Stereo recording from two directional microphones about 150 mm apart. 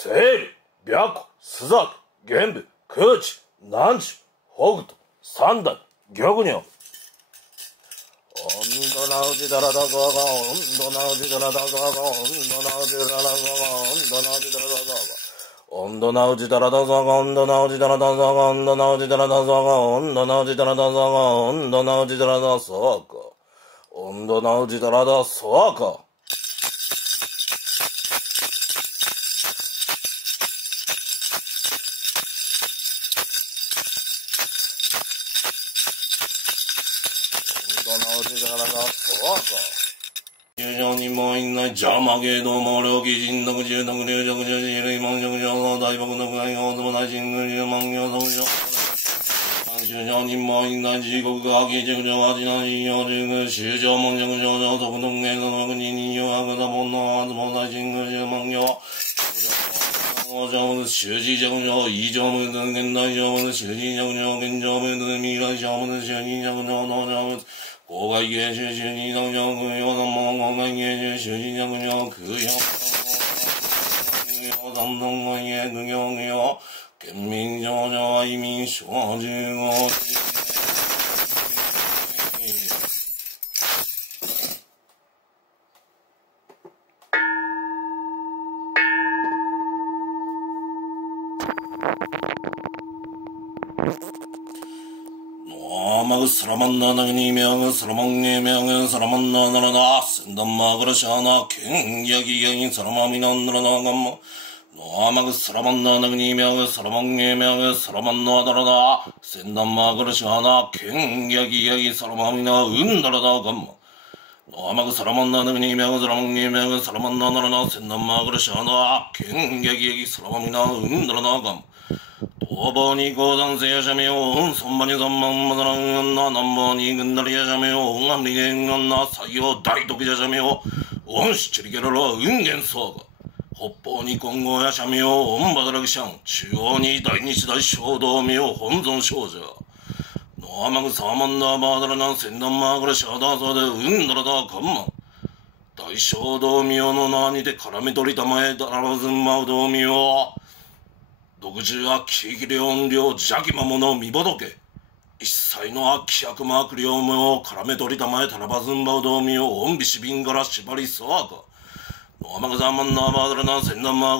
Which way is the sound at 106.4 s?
50° right (ahead or behind).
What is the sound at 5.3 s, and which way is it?
Speech, 25° left (ahead or behind).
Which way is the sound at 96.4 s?
55° right (ahead or behind).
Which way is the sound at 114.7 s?
40° right (ahead or behind).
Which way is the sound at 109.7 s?
40° right (ahead or behind).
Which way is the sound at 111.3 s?
45° right (ahead or behind).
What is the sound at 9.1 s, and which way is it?
Music, 35° left (ahead or behind).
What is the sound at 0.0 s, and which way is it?
Speech, 25° left (ahead or behind).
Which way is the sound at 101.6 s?
60° right (ahead or behind).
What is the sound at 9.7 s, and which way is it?
Speech, 30° left (ahead or behind).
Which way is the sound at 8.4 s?
40° left (ahead or behind).